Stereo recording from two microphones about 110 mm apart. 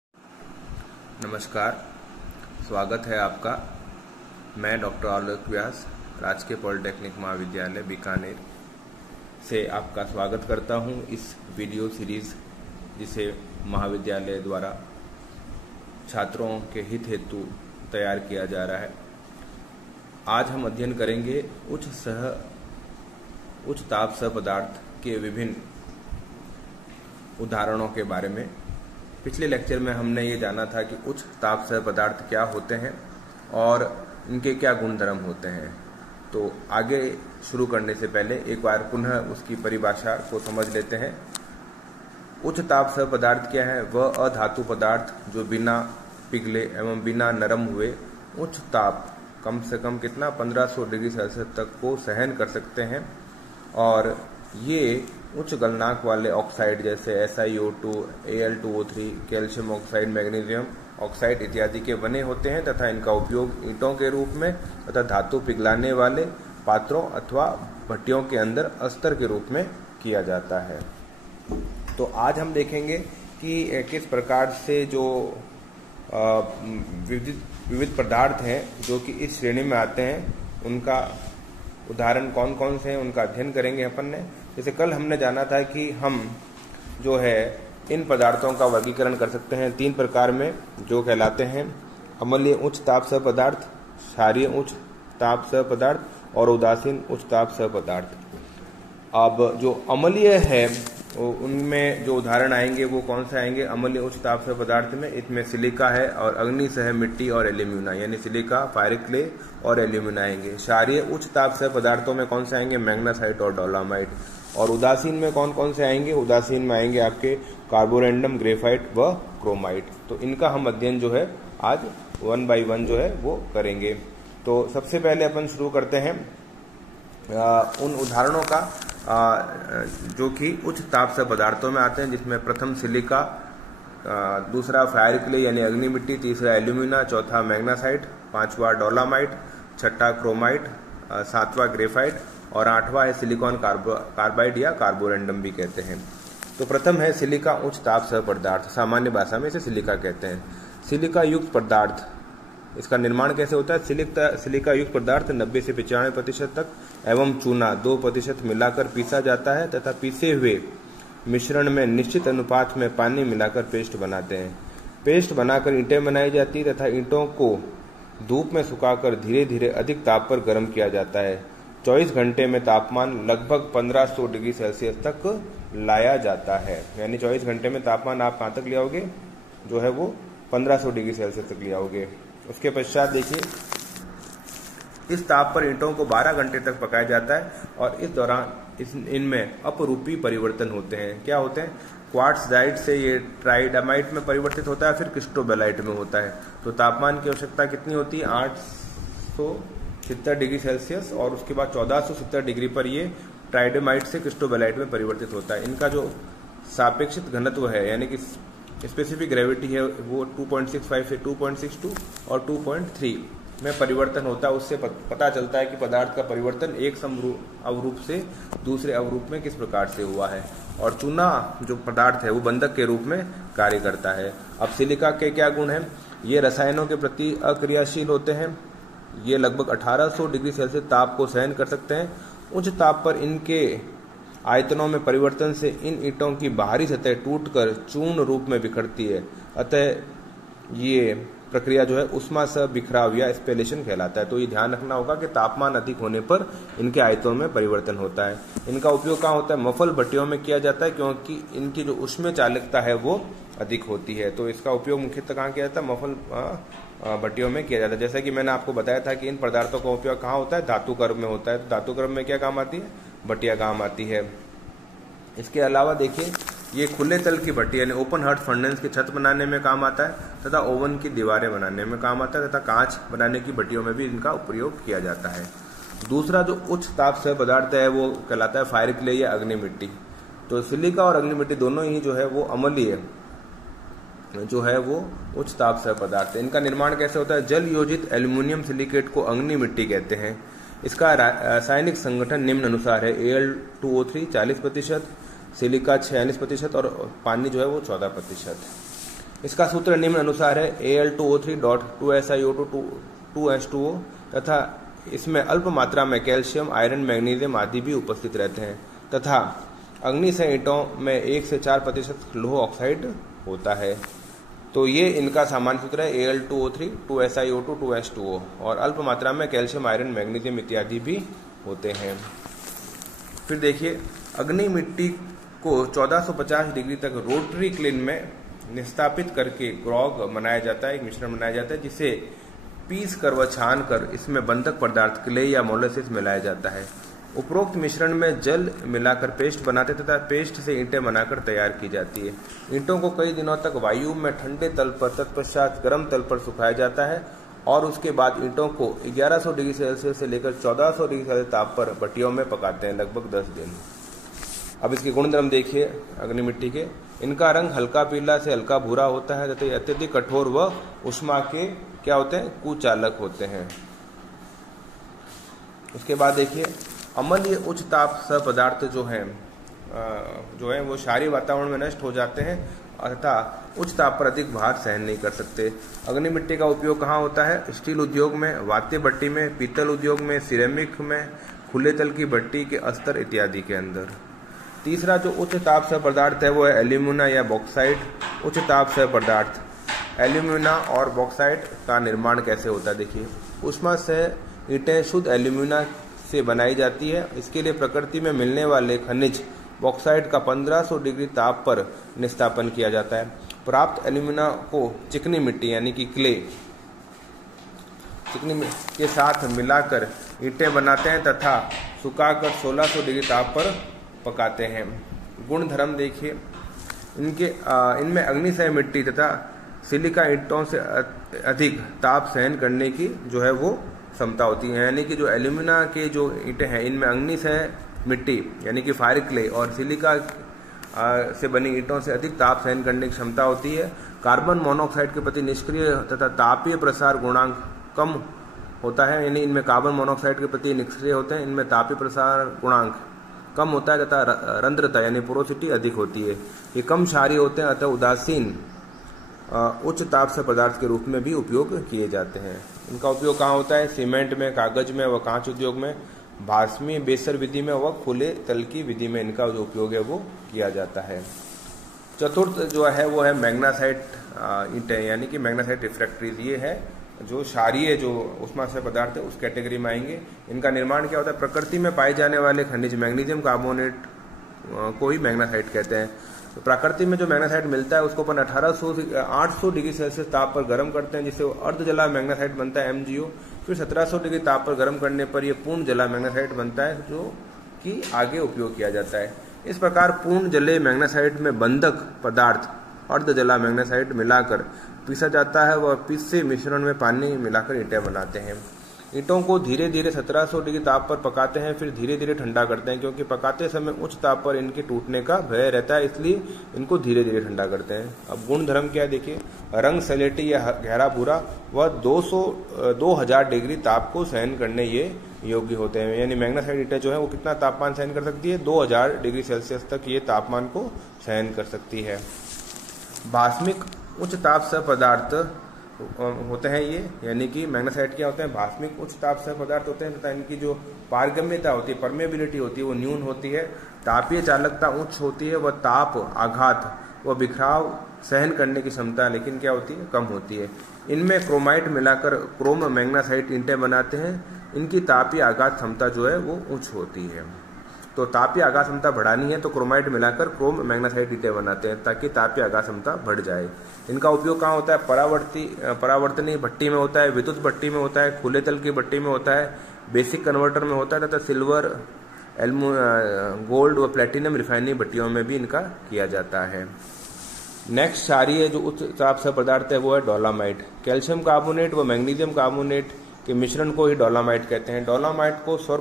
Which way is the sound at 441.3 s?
40° left (ahead or behind).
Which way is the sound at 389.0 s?
30° left (ahead or behind).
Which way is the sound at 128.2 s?
40° left (ahead or behind).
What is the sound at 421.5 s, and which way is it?
A man's voice, 45° left (ahead or behind).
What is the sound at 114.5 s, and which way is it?
A man's voice, 15° left (ahead or behind).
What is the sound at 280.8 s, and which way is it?
A man's voice, 15° left (ahead or behind).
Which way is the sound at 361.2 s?
25° left (ahead or behind).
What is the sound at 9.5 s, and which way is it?
A man's voice, 10° left (ahead or behind).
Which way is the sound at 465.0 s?
35° left (ahead or behind).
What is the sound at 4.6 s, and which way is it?
Speech, 20° left (ahead or behind).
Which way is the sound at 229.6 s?
5° left (ahead or behind).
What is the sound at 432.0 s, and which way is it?
A man's voice, 35° left (ahead or behind).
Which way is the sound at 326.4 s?
10° left (ahead or behind).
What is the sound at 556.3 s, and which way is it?
Speech, 50° left (ahead or behind).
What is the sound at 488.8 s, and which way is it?
A man's voice, 10° left (ahead or behind).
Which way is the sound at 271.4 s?
25° left (ahead or behind).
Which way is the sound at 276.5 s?
20° left (ahead or behind).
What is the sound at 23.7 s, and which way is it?
A man's voice, 10° left (ahead or behind).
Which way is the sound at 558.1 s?
50° left (ahead or behind).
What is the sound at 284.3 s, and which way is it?
A man's voice, 20° left (ahead or behind).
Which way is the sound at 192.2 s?
40° left (ahead or behind).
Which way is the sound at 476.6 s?
30° left (ahead or behind).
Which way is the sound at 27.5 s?
5° left (ahead or behind).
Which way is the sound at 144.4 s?
35° left (ahead or behind).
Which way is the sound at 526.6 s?
40° left (ahead or behind).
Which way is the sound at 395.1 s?
5° left (ahead or behind).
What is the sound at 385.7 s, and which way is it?
Speech, 20° left (ahead or behind).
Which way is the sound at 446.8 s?
20° left (ahead or behind).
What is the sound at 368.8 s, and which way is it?
A man's voice, 5° left (ahead or behind).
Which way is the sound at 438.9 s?
45° left (ahead or behind).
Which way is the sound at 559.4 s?
50° left (ahead or behind).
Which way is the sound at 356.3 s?
Centre (ahead or behind).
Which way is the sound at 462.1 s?
15° left (ahead or behind).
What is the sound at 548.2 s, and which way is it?
A man's voice, 35° left (ahead or behind).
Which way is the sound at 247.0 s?
30° left (ahead or behind).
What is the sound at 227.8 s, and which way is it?
A man's voice, 90° left.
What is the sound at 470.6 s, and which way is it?
Speech, 25° left (ahead or behind).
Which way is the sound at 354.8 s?
20° left (ahead or behind).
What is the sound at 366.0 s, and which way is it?
A man's voice, 20° left (ahead or behind).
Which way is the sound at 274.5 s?
45° left (ahead or behind).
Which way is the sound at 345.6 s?
20° left (ahead or behind).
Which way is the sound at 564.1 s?
45° left (ahead or behind).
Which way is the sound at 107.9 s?
50° left (ahead or behind).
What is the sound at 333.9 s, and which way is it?
Speech, 45° left (ahead or behind).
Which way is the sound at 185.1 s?
25° left (ahead or behind).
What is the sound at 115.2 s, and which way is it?
A man's voice, 15° left (ahead or behind).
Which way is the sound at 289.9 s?
40° left (ahead or behind).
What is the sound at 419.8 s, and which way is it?
A man's voice, 45° left (ahead or behind).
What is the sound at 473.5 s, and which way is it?
A man's voice, 35° left (ahead or behind).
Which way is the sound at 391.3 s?
50° left (ahead or behind).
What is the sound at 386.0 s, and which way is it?
A man's voice, 40° left (ahead or behind).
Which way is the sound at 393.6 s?
15° left (ahead or behind).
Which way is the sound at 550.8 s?
40° left (ahead or behind).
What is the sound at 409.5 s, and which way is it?
Speech, 20° left (ahead or behind).